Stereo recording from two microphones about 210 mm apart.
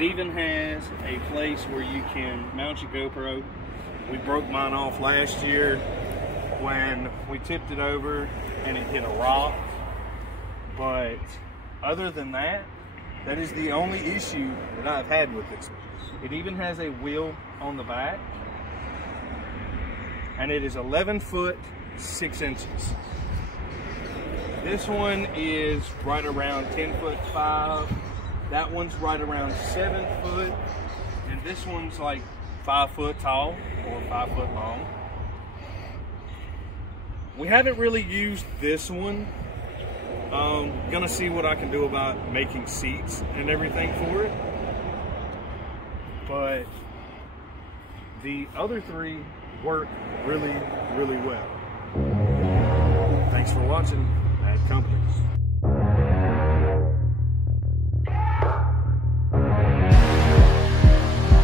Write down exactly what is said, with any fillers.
It even has a place where you can mount your GoPro. We broke mine off last year when we tipped it over and it hit a rock. But other than that, that is the only issue that I've had with this. It even has a wheel on the back, and it is eleven foot six inches. This one is right around ten foot five. That one's right around seven foot. And this one's like five foot tall or five foot long. We haven't really used this one. Um, gonna see what I can do about making seats and everything for it. But the other three work really, really well. Thanks for watching Bad Companies.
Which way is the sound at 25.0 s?
5° right (ahead or behind).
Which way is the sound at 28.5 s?
20° right (ahead or behind).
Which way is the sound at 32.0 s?
5° right (ahead or behind).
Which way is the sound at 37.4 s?
25° right (ahead or behind).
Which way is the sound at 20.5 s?
10° right (ahead or behind).